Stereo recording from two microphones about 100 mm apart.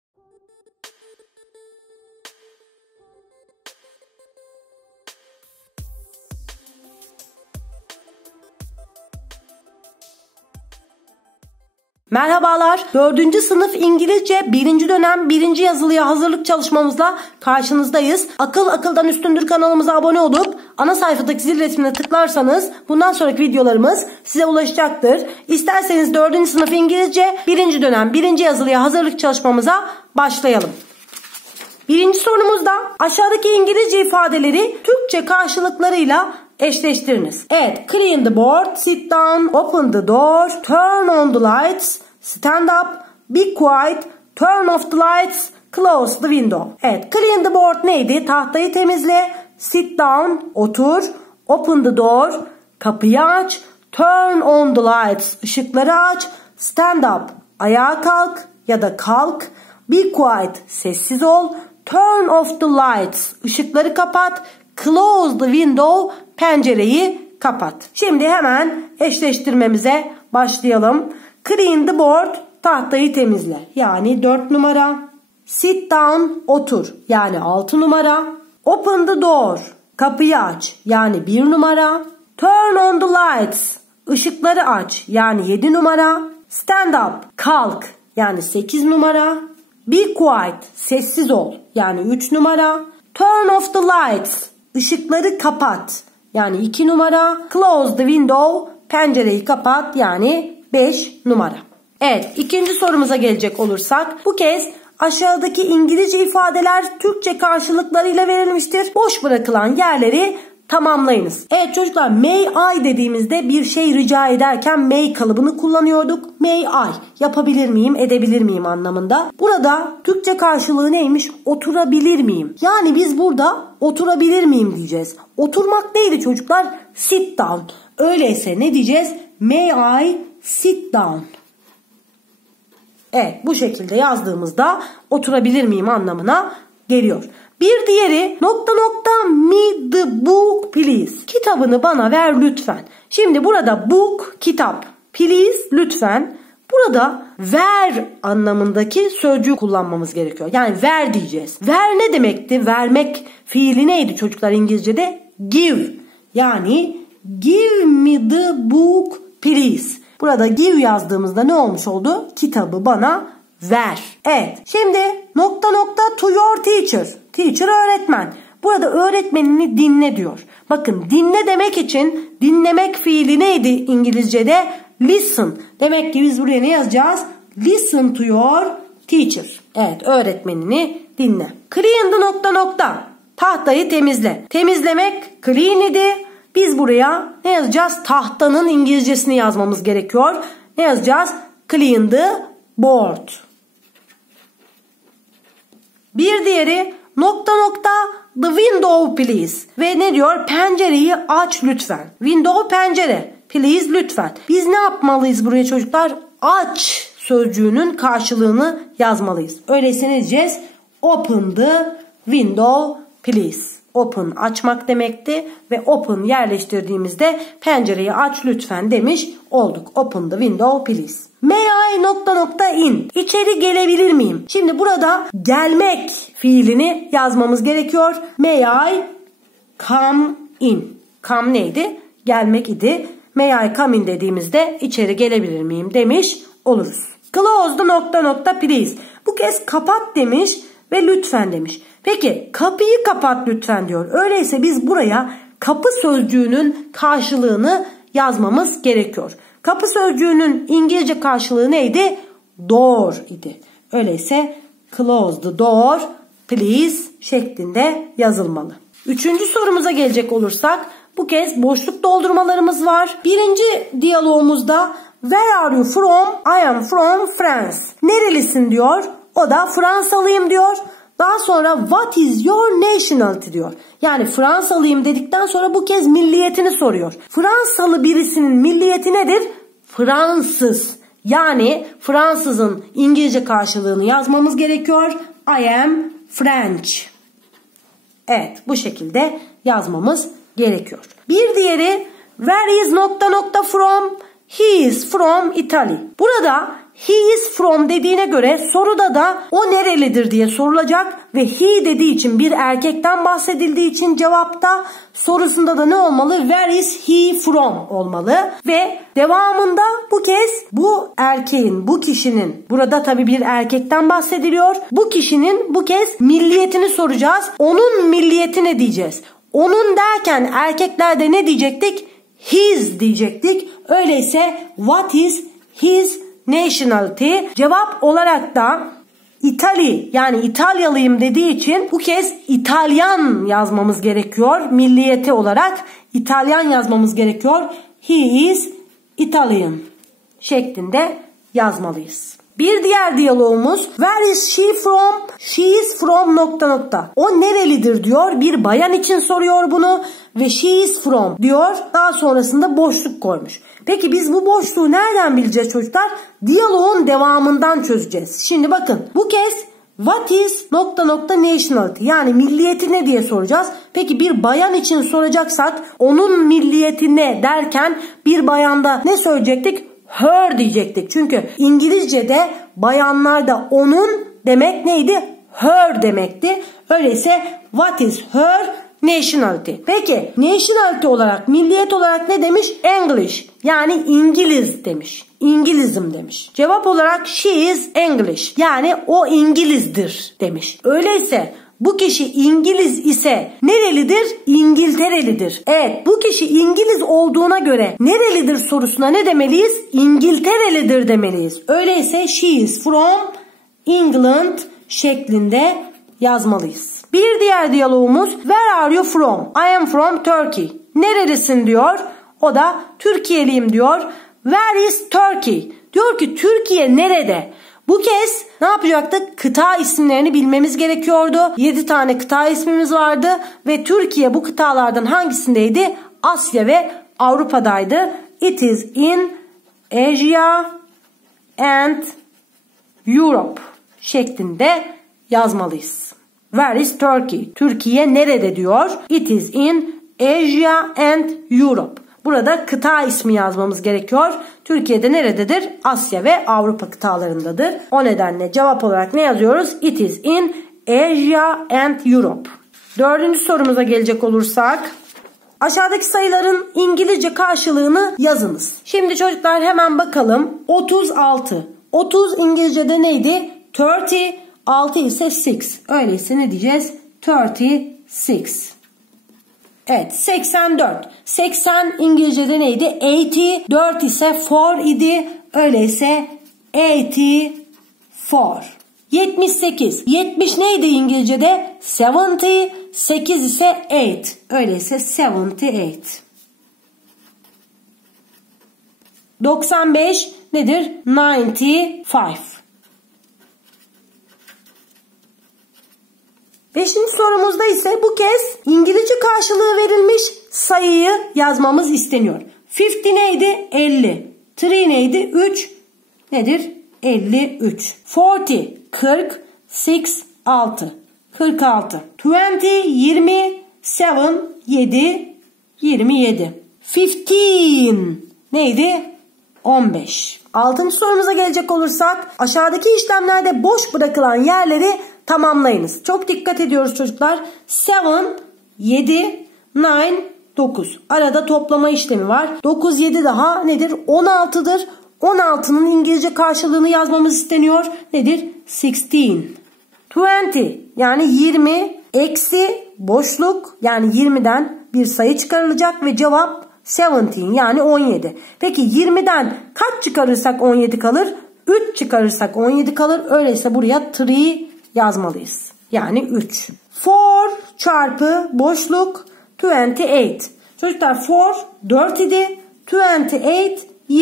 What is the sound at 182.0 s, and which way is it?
A woman's voice, 15° left (ahead or behind).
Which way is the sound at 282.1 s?
10° left (ahead or behind).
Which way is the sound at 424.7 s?
Centre (ahead or behind).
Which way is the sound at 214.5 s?
Centre (ahead or behind).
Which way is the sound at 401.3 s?
40° left (ahead or behind).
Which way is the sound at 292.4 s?
20° right (ahead or behind).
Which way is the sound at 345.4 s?
45° left (ahead or behind).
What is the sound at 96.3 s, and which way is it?
Speech, 45° left (ahead or behind).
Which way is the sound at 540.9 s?
25° left (ahead or behind).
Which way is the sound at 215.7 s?
20° left (ahead or behind).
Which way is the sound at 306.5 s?
90° left.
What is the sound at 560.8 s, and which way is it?
A woman's voice, 70° left (ahead or behind).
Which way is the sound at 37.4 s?
50° left (ahead or behind).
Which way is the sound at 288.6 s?
10° left (ahead or behind).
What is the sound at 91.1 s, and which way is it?
A woman's voice, 55° left (ahead or behind).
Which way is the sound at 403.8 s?
90° left.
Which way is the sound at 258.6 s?
5° left (ahead or behind).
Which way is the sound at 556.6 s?
45° left (ahead or behind).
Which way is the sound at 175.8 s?
65° left (ahead or behind).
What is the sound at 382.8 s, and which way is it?
A woman's voice, 10° left (ahead or behind).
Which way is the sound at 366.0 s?
15° left (ahead or behind).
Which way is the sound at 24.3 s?
5° left (ahead or behind).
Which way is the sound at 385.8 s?
40° left (ahead or behind).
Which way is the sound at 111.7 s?
75° left (ahead or behind).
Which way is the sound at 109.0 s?
Centre (ahead or behind).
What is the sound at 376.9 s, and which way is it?
A woman's voice, 85° left.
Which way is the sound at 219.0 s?
45° left (ahead or behind).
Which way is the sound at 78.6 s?
25° left (ahead or behind).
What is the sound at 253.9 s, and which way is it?
Speech, 90° left.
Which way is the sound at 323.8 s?
65° left (ahead or behind).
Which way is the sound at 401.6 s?
60° left (ahead or behind).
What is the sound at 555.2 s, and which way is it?
A woman's voice, 20° left (ahead or behind).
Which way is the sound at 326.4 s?
Centre (ahead or behind).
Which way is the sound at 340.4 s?
15° left (ahead or behind).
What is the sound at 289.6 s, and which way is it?
A woman's voice, 60° left (ahead or behind).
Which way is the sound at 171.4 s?
5° left (ahead or behind).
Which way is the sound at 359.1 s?
50° left (ahead or behind).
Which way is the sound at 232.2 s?
20° left (ahead or behind).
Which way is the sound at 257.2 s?
25° left (ahead or behind).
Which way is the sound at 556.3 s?
30° left (ahead or behind).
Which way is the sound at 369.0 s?
35° left (ahead or behind).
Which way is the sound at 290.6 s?
30° left (ahead or behind).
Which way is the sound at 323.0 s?
20° left (ahead or behind).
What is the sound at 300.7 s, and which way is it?
A woman's voice, 15° left (ahead or behind).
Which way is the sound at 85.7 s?
30° left (ahead or behind).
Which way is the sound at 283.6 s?
45° left (ahead or behind).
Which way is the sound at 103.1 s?
5° left (ahead or behind).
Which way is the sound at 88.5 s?
90° left.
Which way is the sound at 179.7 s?
55° left (ahead or behind).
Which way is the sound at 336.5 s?
40° left (ahead or behind).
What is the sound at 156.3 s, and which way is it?
Speech, 80° left.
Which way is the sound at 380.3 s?
50° left (ahead or behind).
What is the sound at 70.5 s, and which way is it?
A woman's voice, 15° left (ahead or behind).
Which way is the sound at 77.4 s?
60° left (ahead or behind).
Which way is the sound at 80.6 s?
40° left (ahead or behind).